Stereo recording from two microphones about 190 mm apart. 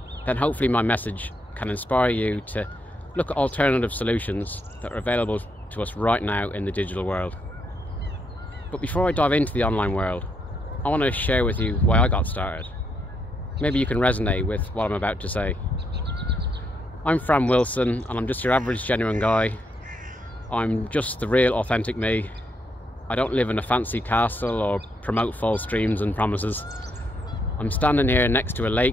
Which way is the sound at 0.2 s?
10° left (ahead or behind).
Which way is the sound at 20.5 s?
5° left (ahead or behind).